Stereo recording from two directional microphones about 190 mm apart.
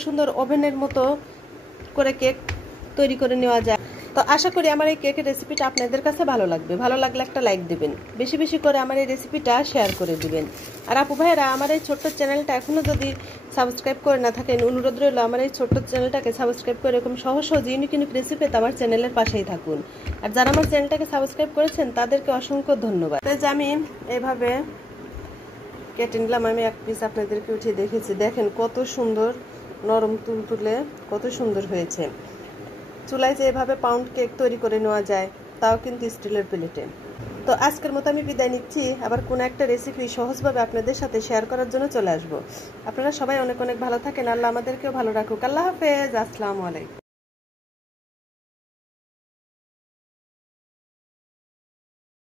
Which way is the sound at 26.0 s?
15° left (ahead or behind).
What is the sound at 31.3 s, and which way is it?
Speech, 15° left (ahead or behind).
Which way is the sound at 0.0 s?
5° left (ahead or behind).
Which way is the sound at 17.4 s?
5° left (ahead or behind).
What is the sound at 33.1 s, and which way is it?
Speech, 15° left (ahead or behind).